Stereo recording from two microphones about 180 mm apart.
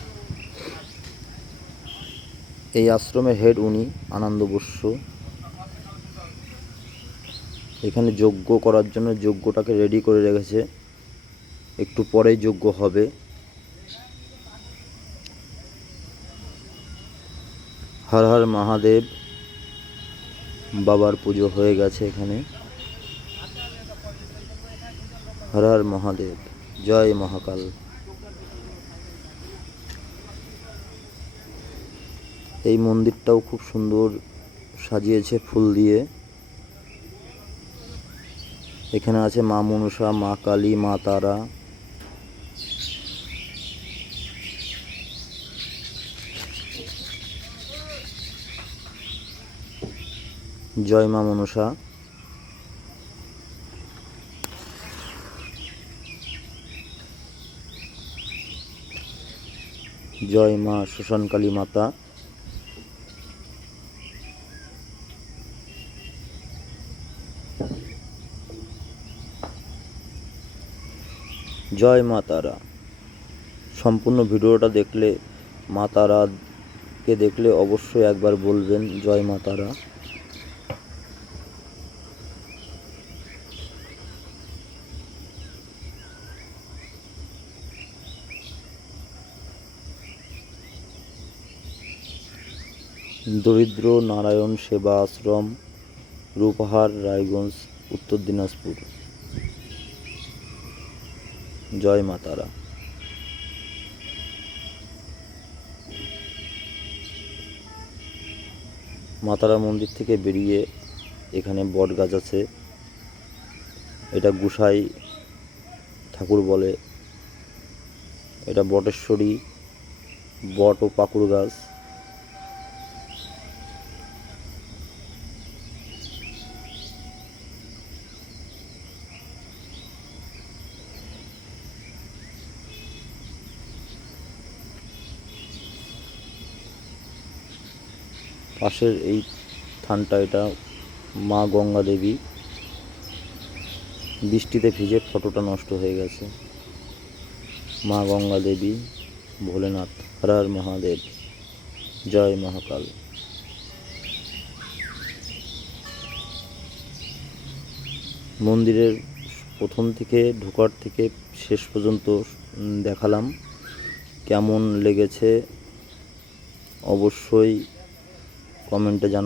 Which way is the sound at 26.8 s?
10° left (ahead or behind).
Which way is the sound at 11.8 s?
5° left (ahead or behind).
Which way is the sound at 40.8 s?
5° left (ahead or behind).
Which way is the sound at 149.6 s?
Centre (ahead or behind).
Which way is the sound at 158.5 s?
10° left (ahead or behind).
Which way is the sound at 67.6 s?
60° right (ahead or behind).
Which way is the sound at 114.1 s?
Centre (ahead or behind).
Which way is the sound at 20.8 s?
10° left (ahead or behind).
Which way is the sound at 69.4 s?
25° right (ahead or behind).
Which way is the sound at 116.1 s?
5° left (ahead or behind).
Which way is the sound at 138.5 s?
5° left (ahead or behind).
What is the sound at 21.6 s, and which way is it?
Cricket, 15° left (ahead or behind).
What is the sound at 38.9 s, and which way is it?
Speech, 5° left (ahead or behind).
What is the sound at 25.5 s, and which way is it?
Cricket, 10° left (ahead or behind).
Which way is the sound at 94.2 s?
5° left (ahead or behind).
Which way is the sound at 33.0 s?
10° left (ahead or behind).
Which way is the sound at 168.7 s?
5° left (ahead or behind).